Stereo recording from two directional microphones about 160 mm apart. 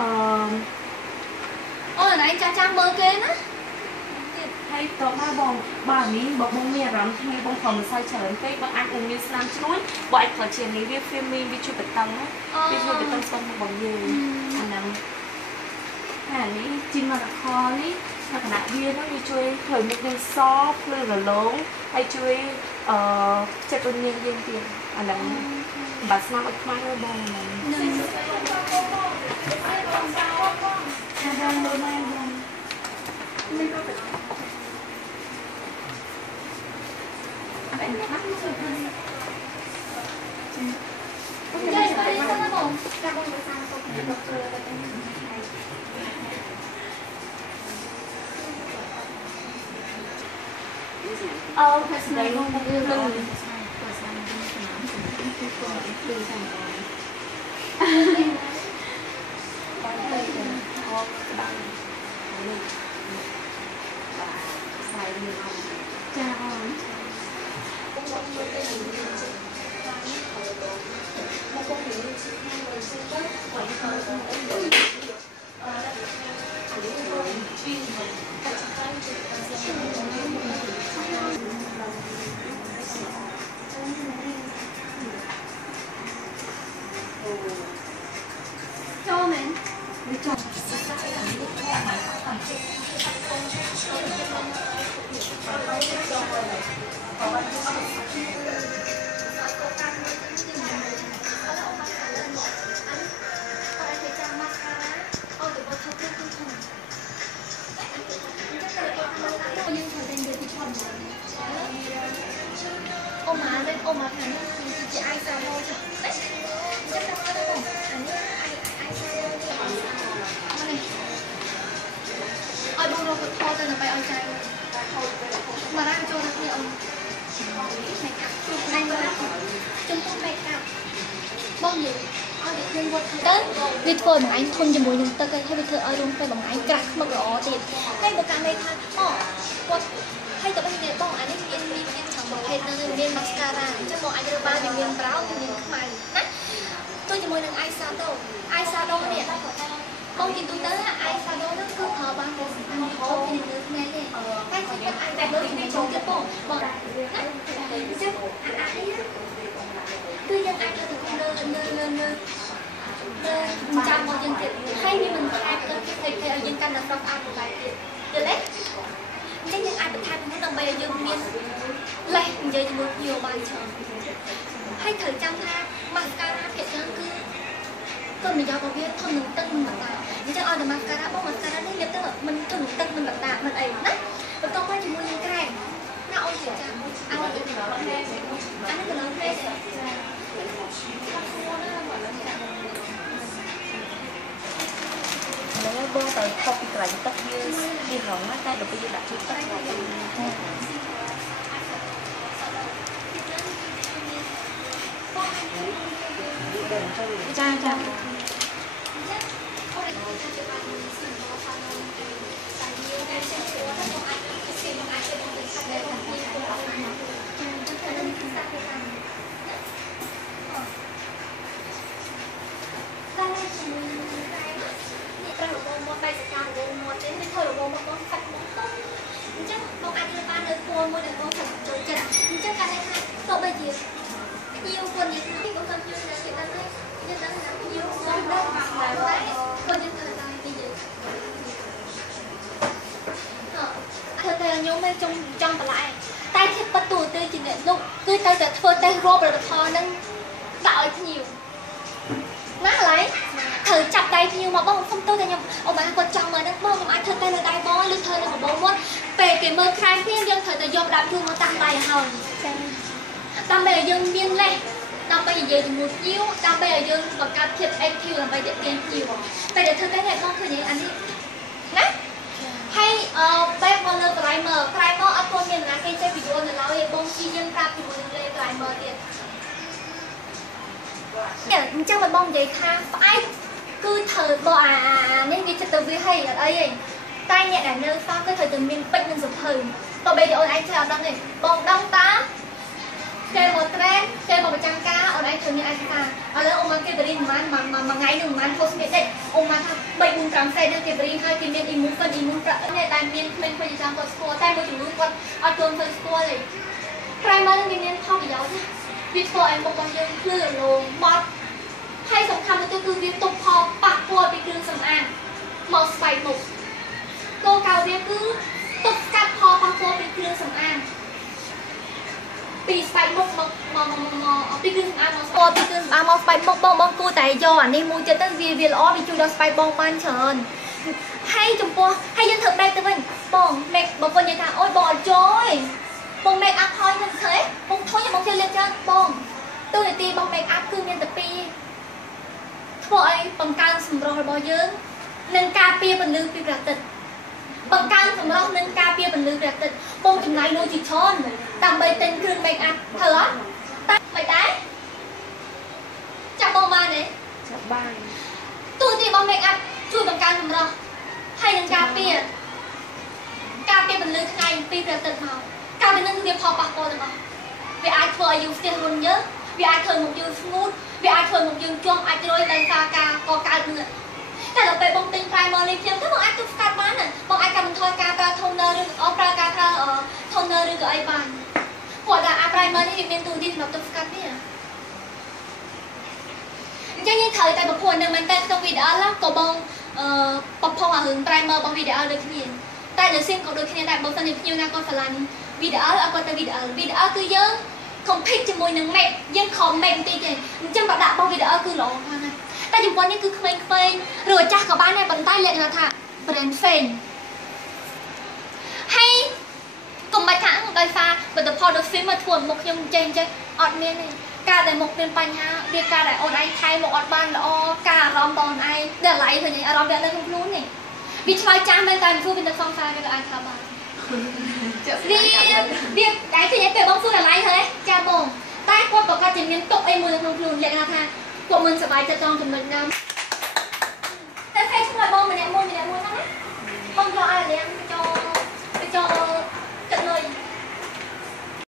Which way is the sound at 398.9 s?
10° right (ahead or behind).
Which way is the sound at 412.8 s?
5° left (ahead or behind).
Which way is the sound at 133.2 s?
30° left (ahead or behind).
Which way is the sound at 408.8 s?
Centre (ahead or behind).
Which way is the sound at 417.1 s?
15° left (ahead or behind).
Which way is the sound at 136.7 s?
20° left (ahead or behind).